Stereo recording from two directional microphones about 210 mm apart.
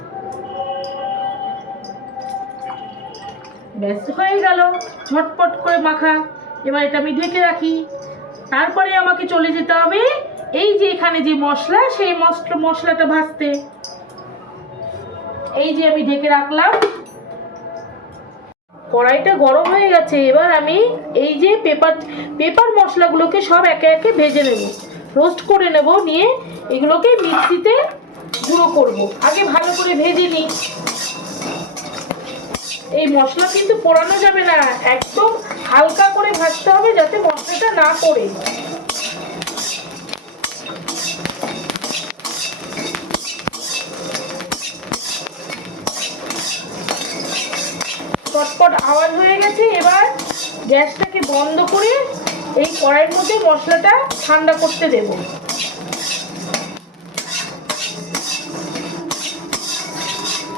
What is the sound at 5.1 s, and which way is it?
A woman's voice, 5° left (ahead or behind).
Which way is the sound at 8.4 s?
5° left (ahead or behind).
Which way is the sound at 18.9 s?
55° left (ahead or behind).